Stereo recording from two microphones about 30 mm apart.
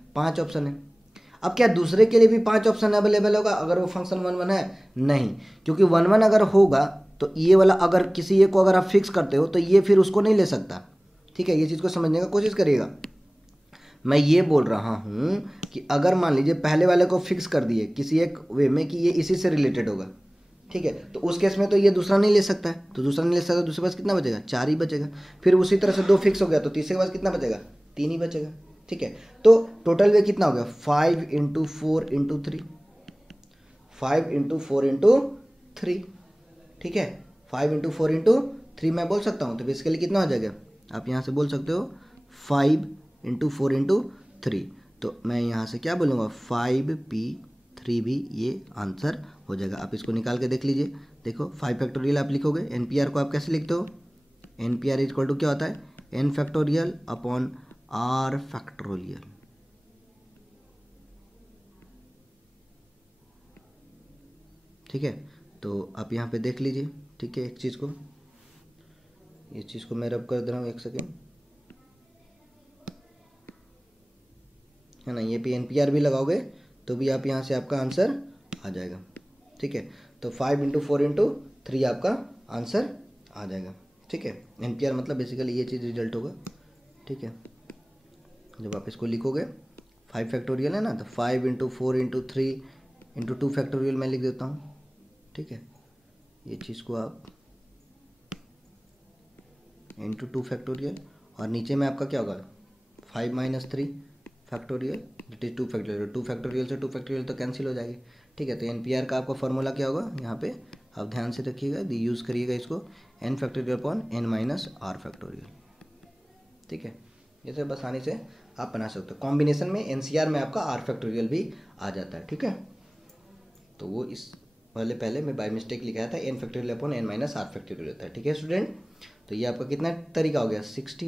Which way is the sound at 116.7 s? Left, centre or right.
Centre.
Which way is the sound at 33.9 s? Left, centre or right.
Centre.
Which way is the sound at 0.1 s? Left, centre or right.
Centre.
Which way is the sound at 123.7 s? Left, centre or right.
Centre.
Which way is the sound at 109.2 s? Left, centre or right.
Centre.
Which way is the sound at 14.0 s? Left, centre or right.
Centre.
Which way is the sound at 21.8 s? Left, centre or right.
Centre.